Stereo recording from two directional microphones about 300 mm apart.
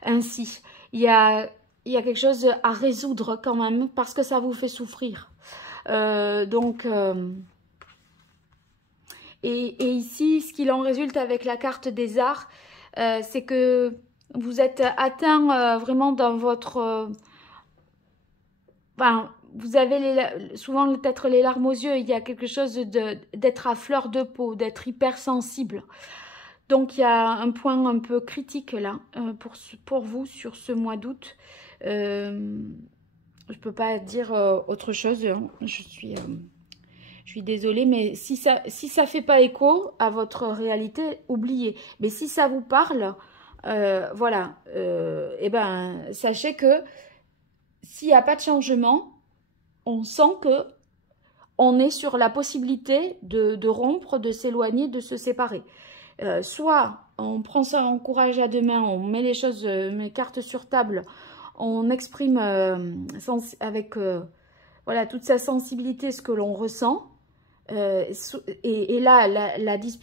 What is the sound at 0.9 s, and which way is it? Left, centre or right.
A woman's voice, centre.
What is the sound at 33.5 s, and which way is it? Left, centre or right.
Speech, centre.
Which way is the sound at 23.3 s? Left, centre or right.
Centre.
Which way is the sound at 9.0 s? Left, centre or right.
Centre.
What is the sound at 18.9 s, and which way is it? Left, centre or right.
A woman's voice, centre.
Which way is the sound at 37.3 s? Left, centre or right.
Right.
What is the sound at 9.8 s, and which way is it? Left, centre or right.
A woman's voice, centre.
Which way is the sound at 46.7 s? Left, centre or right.
Right.